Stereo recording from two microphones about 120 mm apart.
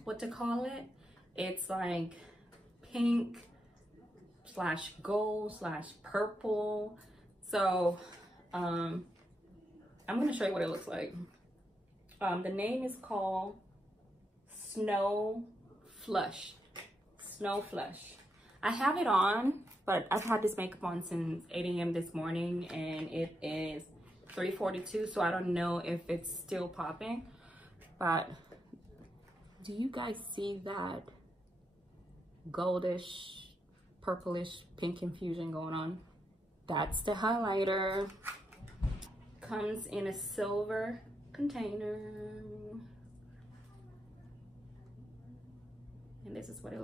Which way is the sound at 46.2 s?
Centre (ahead or behind).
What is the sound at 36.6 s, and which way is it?
A woman's voice, 40° right (ahead or behind).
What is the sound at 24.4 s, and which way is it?
Speech, 5° right (ahead or behind).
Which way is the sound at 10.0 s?
10° right (ahead or behind).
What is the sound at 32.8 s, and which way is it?
Speech, 45° right (ahead or behind).